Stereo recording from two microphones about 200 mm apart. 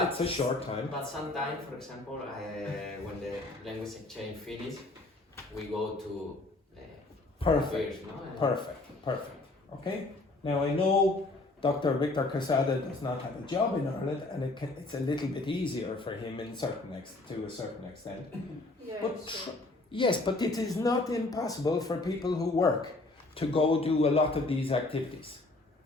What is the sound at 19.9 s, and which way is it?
Speech, 25° left (ahead or behind).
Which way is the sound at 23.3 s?
30° left (ahead or behind).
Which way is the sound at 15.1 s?
25° left (ahead or behind).